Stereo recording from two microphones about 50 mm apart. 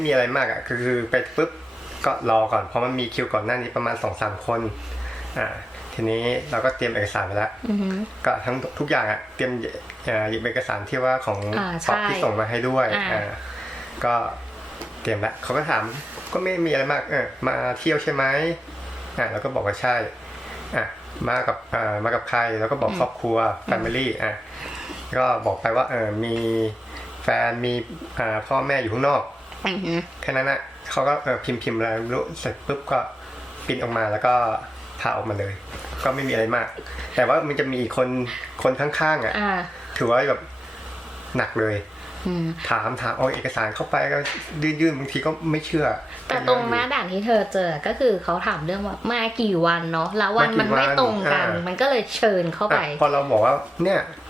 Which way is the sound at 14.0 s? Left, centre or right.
Centre.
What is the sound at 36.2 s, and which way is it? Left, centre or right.
Speech, centre.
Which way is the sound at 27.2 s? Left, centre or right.
Centre.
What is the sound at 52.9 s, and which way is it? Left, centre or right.
Speech, centre.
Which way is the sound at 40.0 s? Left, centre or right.
Centre.